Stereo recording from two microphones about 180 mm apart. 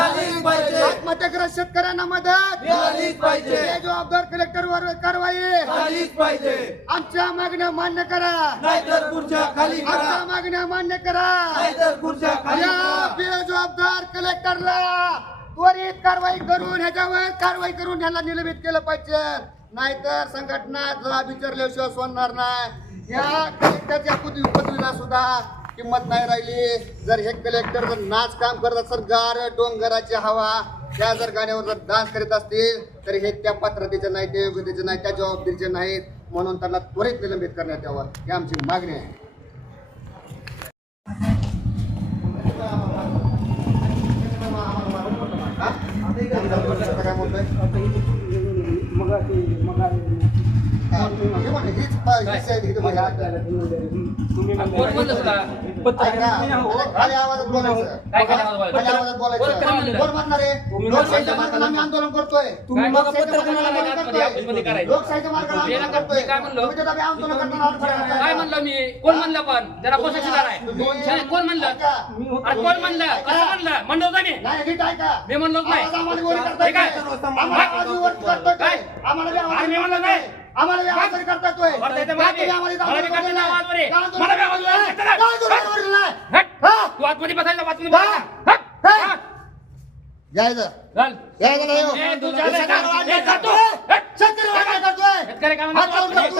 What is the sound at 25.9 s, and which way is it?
Speech, 5° right (ahead or behind).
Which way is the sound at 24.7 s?
5° right (ahead or behind).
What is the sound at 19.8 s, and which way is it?
Speech, centre (ahead or behind).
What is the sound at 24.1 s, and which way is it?
Speech, 15° left (ahead or behind).